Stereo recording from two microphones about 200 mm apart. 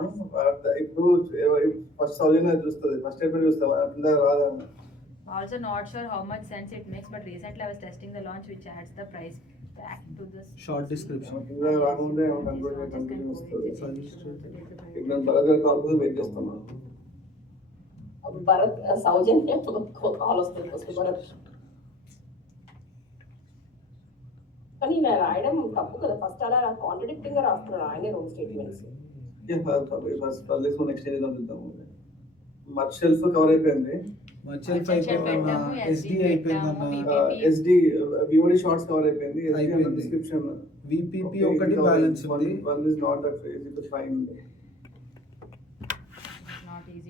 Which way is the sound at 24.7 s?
50° left (ahead or behind).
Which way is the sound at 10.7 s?
60° left (ahead or behind).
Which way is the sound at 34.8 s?
35° left (ahead or behind).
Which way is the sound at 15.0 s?
45° left (ahead or behind).